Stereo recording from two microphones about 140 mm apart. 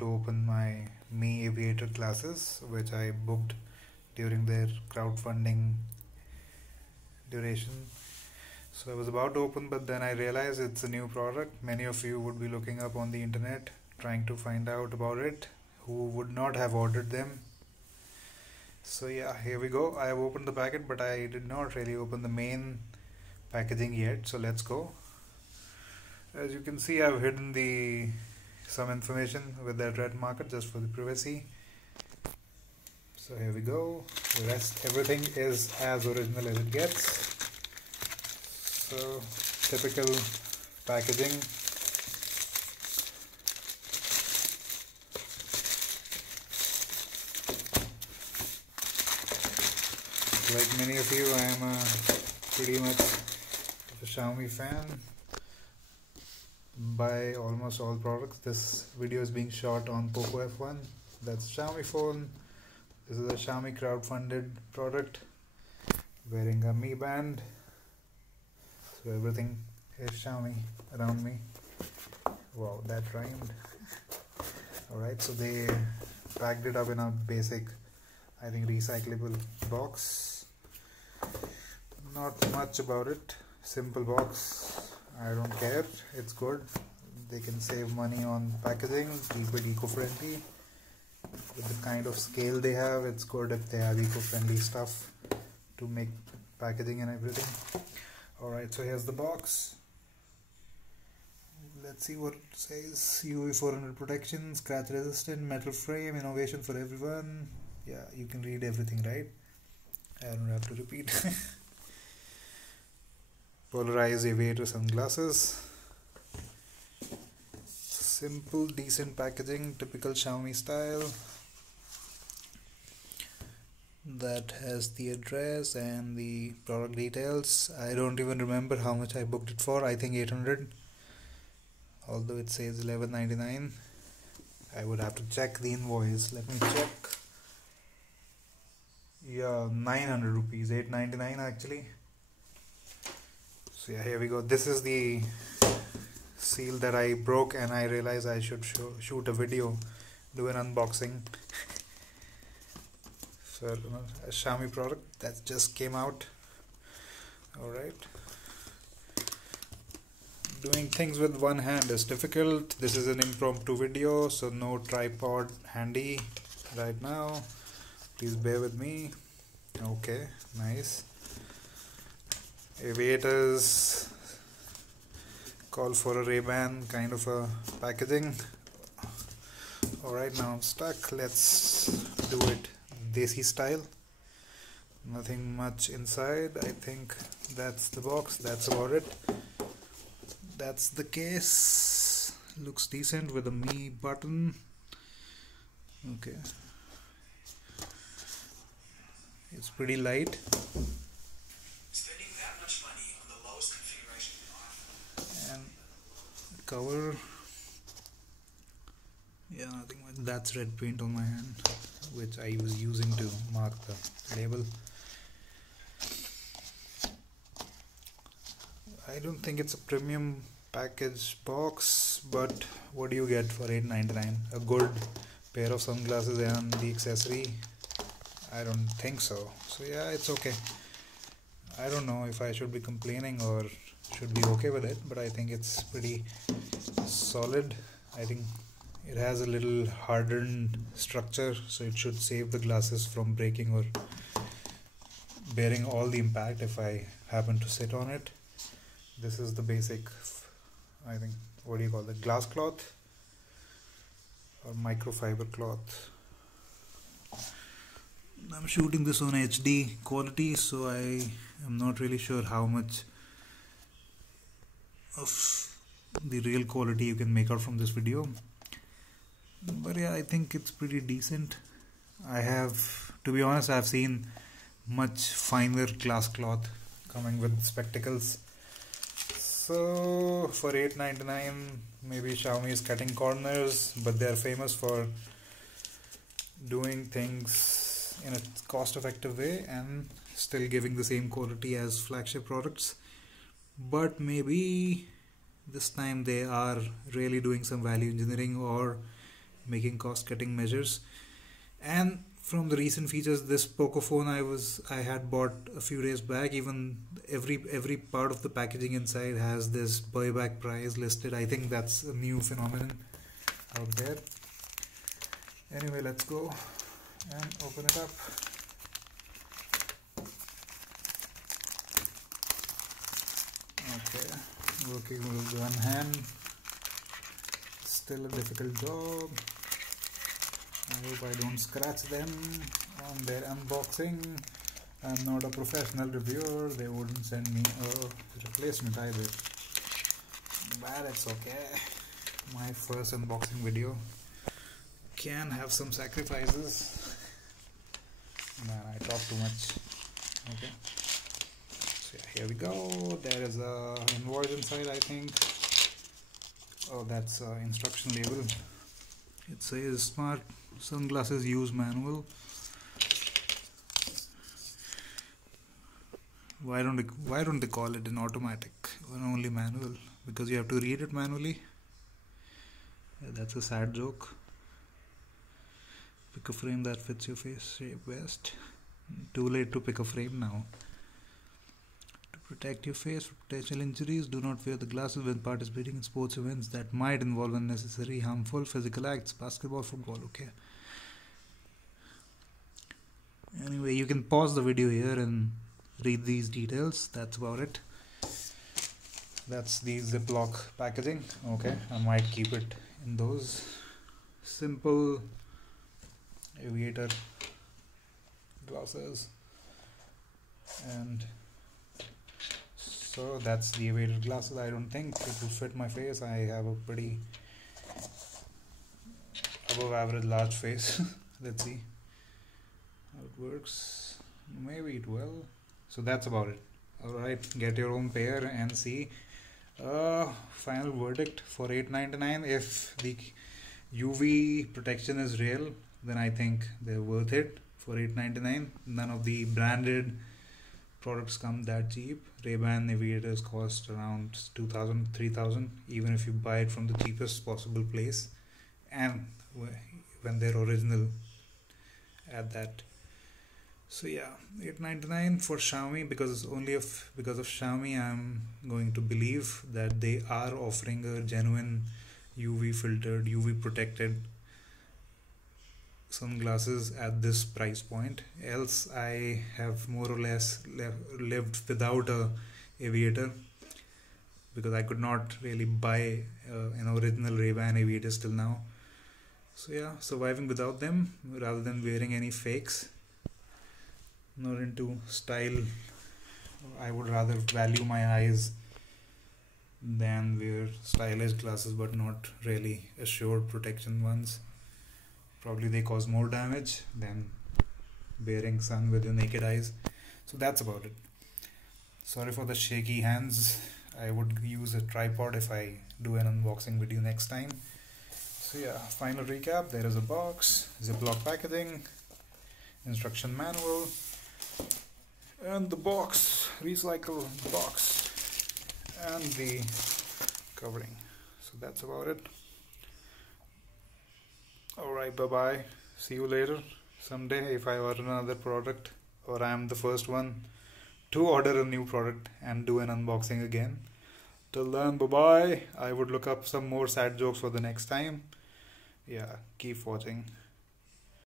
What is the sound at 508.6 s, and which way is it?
Speech, centre (ahead or behind).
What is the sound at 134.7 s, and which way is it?
Speech, centre (ahead or behind).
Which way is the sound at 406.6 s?
10° left (ahead or behind).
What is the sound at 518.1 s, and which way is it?
Crumpling, 90° left.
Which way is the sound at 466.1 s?
5° left (ahead or behind).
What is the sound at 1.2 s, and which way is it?
Speech, 10° left (ahead or behind).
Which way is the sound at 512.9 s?
5° left (ahead or behind).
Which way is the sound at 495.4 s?
5° left (ahead or behind).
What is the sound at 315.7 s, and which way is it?
Speech, 20° right (ahead or behind).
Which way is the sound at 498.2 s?
15° left (ahead or behind).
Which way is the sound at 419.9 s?
10° left (ahead or behind).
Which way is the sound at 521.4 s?
5° left (ahead or behind).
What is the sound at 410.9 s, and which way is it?
Speech, 10° left (ahead or behind).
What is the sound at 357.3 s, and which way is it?
Speech, 15° left (ahead or behind).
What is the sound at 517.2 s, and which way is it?
Speech, 15° right (ahead or behind).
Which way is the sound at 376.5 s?
10° left (ahead or behind).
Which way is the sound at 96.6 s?
15° left (ahead or behind).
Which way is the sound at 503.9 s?
10° left (ahead or behind).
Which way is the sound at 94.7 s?
15° left (ahead or behind).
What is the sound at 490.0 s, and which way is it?
Speech, 5° left (ahead or behind).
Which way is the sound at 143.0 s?
90° left.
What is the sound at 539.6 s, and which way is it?
Speech, 10° left (ahead or behind).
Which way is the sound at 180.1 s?
Centre (ahead or behind).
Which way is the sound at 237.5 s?
5° left (ahead or behind).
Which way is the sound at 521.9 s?
5° left (ahead or behind).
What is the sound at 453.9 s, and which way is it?
Speech, centre (ahead or behind).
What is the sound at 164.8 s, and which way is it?
Speech, 5° left (ahead or behind).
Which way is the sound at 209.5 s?
Centre (ahead or behind).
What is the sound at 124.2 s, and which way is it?
Speech, centre (ahead or behind).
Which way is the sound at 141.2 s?
20° left (ahead or behind).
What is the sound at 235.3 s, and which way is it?
Speech, 5° left (ahead or behind).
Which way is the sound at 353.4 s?
15° left (ahead or behind).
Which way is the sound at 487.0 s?
5° left (ahead or behind).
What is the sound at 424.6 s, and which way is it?
Speech, 10° left (ahead or behind).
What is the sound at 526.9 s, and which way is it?
Speech, 15° right (ahead or behind).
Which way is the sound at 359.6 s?
5° left (ahead or behind).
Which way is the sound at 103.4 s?
Centre (ahead or behind).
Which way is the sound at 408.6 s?
15° left (ahead or behind).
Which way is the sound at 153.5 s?
5° right (ahead or behind).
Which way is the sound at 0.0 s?
10° left (ahead or behind).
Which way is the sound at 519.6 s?
55° left (ahead or behind).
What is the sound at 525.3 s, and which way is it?
Speech, 10° left (ahead or behind).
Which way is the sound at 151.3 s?
Centre (ahead or behind).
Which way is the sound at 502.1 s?
10° left (ahead or behind).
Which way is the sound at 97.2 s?
40° left (ahead or behind).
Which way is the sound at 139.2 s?
20° left (ahead or behind).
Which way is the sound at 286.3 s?
15° left (ahead or behind).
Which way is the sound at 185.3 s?
5° right (ahead or behind).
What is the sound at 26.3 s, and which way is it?
A man's voice, 15° right (ahead or behind).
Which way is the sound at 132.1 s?
Centre (ahead or behind).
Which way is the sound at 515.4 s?
Centre (ahead or behind).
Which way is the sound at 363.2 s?
20° left (ahead or behind).